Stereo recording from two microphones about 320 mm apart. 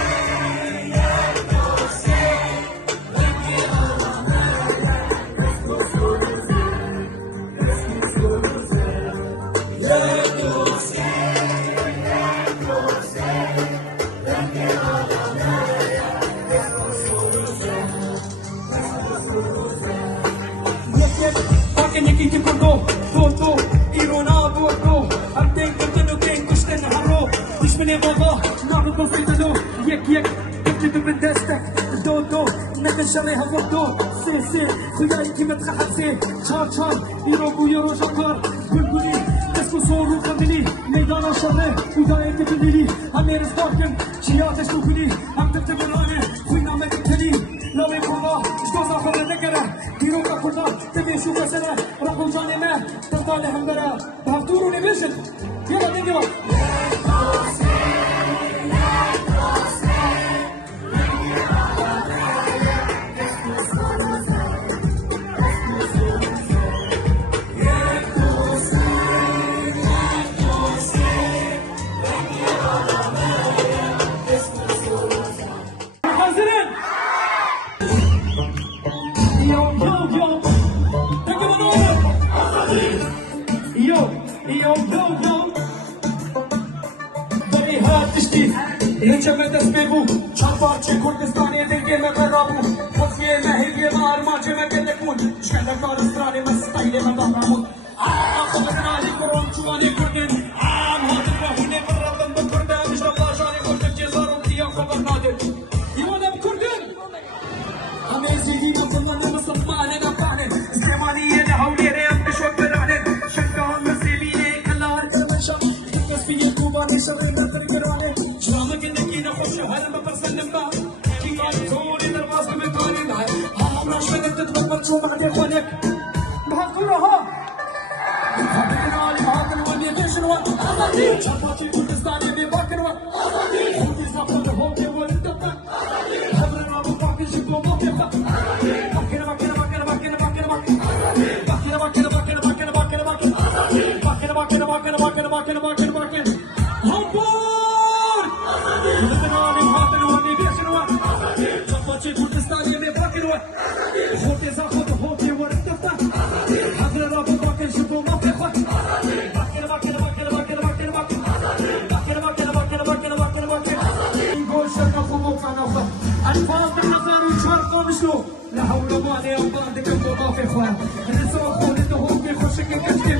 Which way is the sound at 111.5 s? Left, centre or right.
Centre.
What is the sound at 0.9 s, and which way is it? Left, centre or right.
Music, right.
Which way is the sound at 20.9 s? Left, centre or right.
Centre.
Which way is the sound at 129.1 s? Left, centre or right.
Centre.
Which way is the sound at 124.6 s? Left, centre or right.
Centre.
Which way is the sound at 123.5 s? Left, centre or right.
Centre.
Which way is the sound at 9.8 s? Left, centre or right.
Centre.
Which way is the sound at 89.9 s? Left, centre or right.
Left.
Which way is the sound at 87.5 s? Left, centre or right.
Left.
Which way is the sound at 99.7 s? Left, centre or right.
Centre.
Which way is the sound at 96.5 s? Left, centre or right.
Centre.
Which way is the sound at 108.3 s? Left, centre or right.
Centre.